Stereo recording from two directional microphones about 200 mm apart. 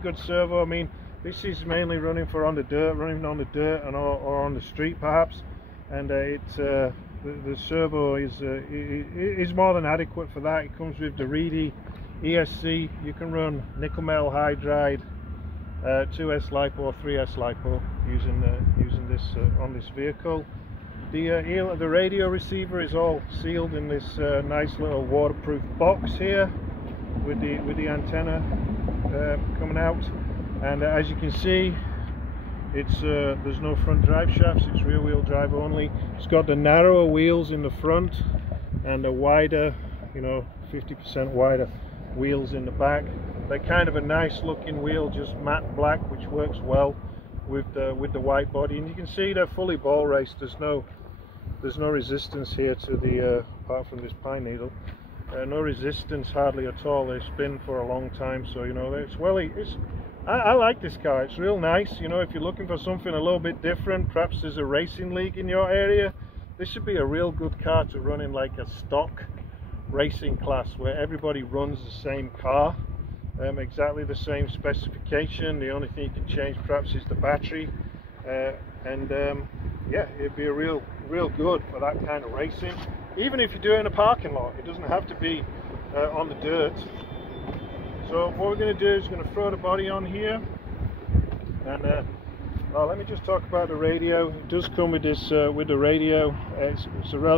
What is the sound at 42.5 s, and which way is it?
Speech, 10° left (ahead or behind).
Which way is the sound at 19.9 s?
10° left (ahead or behind).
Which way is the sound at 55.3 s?
10° left (ahead or behind).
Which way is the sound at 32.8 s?
10° left (ahead or behind).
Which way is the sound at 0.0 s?
10° left (ahead or behind).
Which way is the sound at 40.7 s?
30° left (ahead or behind).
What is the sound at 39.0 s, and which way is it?
Speech, 35° left (ahead or behind).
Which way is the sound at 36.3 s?
30° left (ahead or behind).